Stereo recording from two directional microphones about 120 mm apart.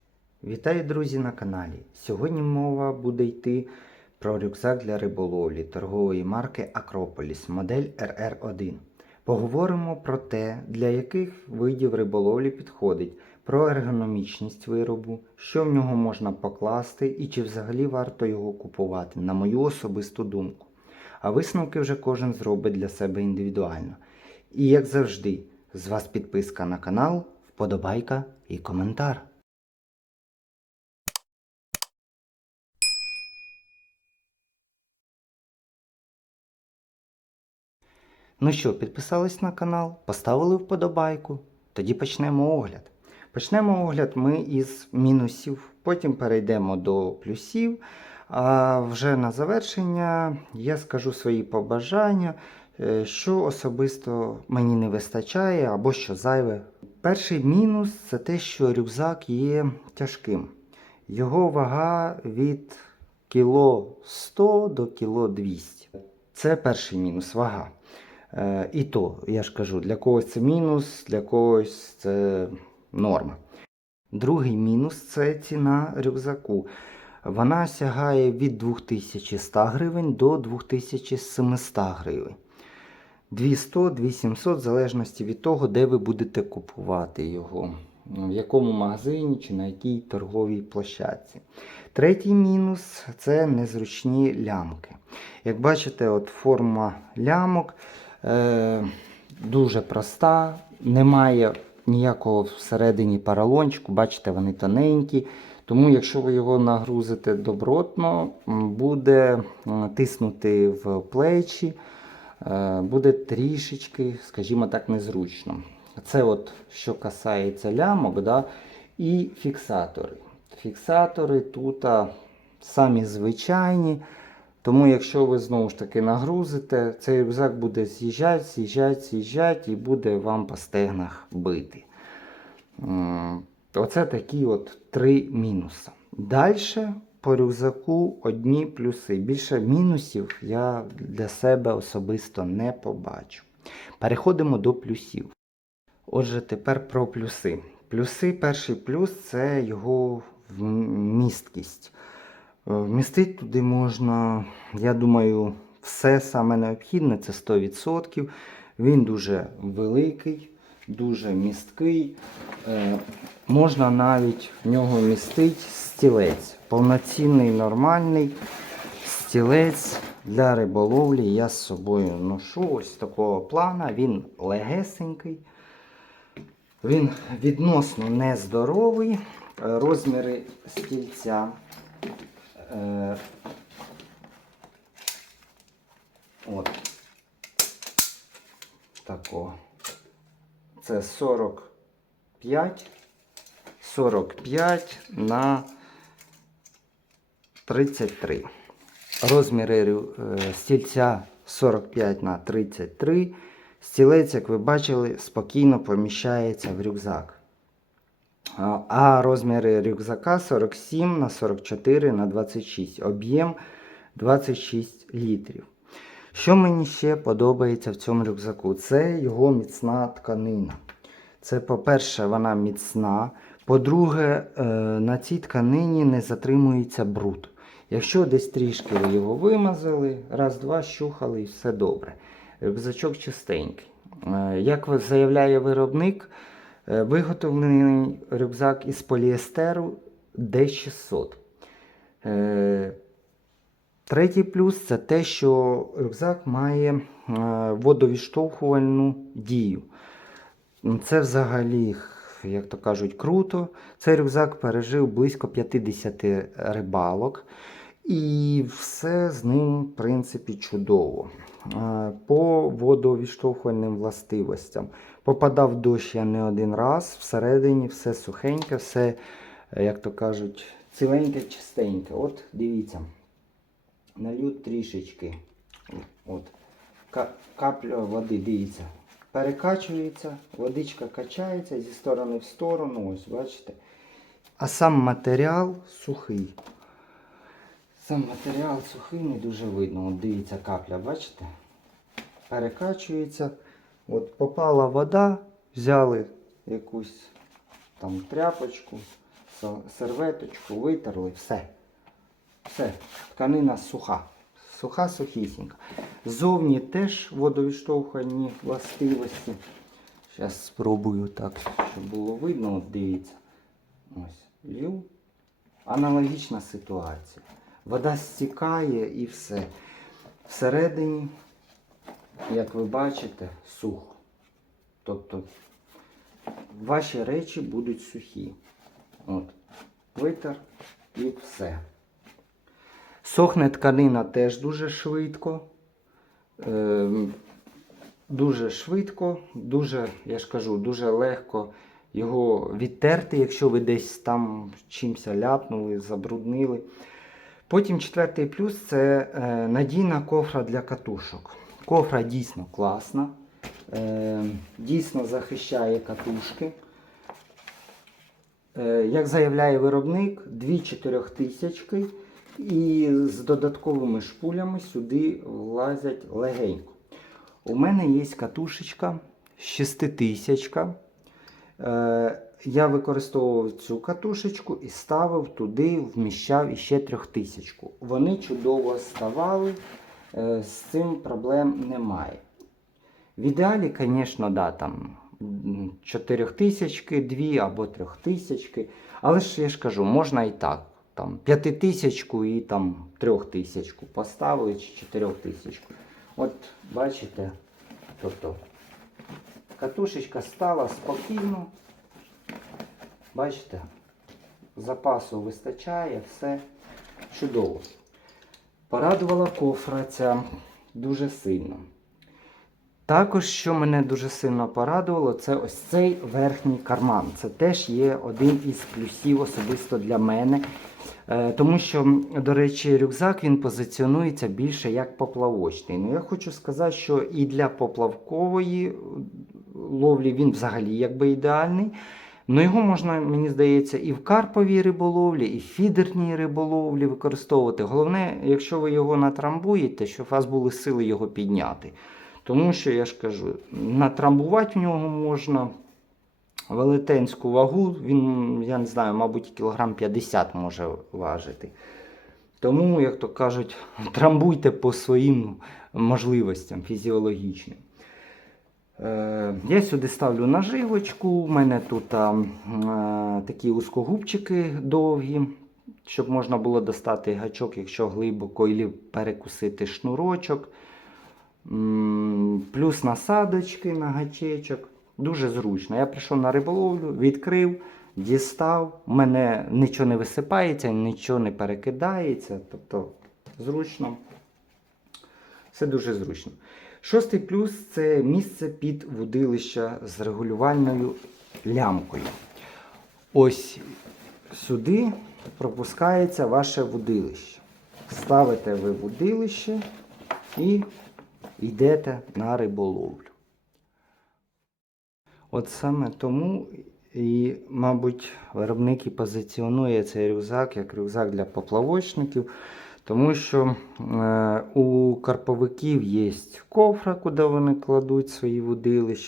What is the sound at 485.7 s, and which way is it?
Speech, 20° right (ahead or behind).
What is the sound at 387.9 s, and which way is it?
Speech, 25° right (ahead or behind).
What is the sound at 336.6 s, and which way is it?
Speech, 25° right (ahead or behind).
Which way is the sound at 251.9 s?
30° left (ahead or behind).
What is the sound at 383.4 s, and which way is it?
Speech, 35° right (ahead or behind).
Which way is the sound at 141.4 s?
10° left (ahead or behind).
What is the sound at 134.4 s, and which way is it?
Speech, 30° right (ahead or behind).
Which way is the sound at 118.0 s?
45° right (ahead or behind).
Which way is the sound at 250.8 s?
15° right (ahead or behind).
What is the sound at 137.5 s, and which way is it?
Speech, 25° left (ahead or behind).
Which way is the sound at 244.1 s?
20° left (ahead or behind).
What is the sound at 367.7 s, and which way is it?
Speech, 30° right (ahead or behind).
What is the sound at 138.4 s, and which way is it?
Speech, 5° right (ahead or behind).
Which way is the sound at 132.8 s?
30° right (ahead or behind).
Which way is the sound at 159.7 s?
90° right.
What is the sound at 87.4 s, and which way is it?
Speech, 45° right (ahead or behind).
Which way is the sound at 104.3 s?
35° right (ahead or behind).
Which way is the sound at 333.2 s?
15° right (ahead or behind).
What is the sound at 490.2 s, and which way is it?
Speech, 15° left (ahead or behind).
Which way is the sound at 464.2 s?
10° right (ahead or behind).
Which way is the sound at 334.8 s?
15° right (ahead or behind).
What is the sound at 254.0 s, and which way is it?
Speech, 20° left (ahead or behind).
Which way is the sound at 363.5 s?
25° right (ahead or behind).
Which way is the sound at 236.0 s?
Centre (ahead or behind).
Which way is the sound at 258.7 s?
25° left (ahead or behind).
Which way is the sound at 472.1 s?
20° right (ahead or behind).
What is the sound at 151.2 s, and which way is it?
Speech, 25° left (ahead or behind).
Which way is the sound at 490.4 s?
30° left (ahead or behind).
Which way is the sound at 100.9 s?
50° right (ahead or behind).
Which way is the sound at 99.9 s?
35° right (ahead or behind).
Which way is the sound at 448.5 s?
5° right (ahead or behind).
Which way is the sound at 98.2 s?
60° right (ahead or behind).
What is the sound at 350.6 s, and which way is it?
Speech, 20° left (ahead or behind).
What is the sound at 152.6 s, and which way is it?
Speech, 10° left (ahead or behind).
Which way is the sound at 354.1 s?
15° right (ahead or behind).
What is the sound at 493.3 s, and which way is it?
Speech, centre (ahead or behind).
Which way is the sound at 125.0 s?
35° right (ahead or behind).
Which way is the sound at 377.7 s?
35° right (ahead or behind).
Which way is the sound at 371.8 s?
25° right (ahead or behind).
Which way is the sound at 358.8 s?
25° right (ahead or behind).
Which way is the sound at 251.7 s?
15° left (ahead or behind).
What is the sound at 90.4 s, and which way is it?
Speech, 5° left (ahead or behind).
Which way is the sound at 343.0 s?
20° left (ahead or behind).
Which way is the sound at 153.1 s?
30° left (ahead or behind).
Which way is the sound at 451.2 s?
15° right (ahead or behind).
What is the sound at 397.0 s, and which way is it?
Speech, 15° right (ahead or behind).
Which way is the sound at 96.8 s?
10° left (ahead or behind).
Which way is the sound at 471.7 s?
25° right (ahead or behind).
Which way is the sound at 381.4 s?
35° right (ahead or behind).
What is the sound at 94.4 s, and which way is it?
Speech, centre (ahead or behind).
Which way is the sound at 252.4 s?
10° left (ahead or behind).